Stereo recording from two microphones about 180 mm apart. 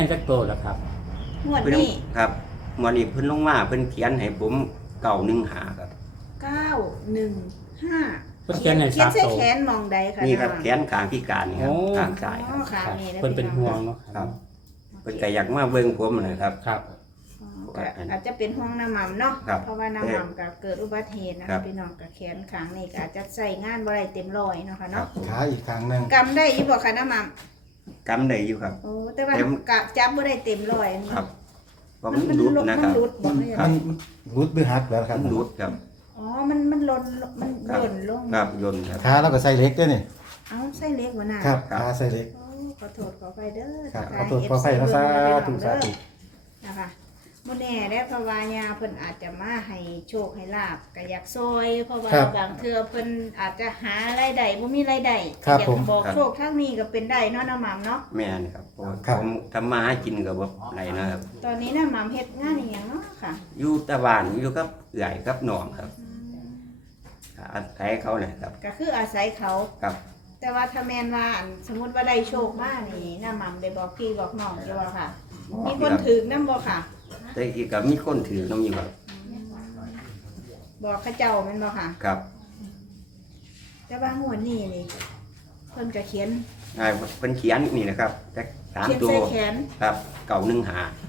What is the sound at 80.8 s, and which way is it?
A woman's voice, 60° left (ahead or behind).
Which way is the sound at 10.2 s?
Centre (ahead or behind).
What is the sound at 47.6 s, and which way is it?
Speech, 60° left (ahead or behind).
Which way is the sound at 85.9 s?
55° left (ahead or behind).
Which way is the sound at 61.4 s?
60° left (ahead or behind).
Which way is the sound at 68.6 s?
55° left (ahead or behind).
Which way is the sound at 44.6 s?
15° left (ahead or behind).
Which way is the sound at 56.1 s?
60° left (ahead or behind).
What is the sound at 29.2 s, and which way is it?
A woman's voice, 60° left (ahead or behind).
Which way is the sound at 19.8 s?
60° left (ahead or behind).